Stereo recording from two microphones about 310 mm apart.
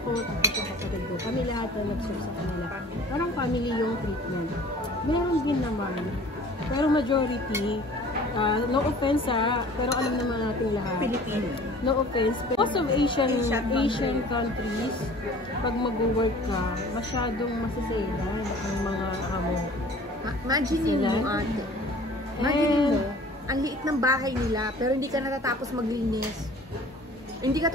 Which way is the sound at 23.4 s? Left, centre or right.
Centre.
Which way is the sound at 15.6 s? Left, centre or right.
Centre.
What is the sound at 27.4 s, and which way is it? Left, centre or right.
A woman's voice, centre.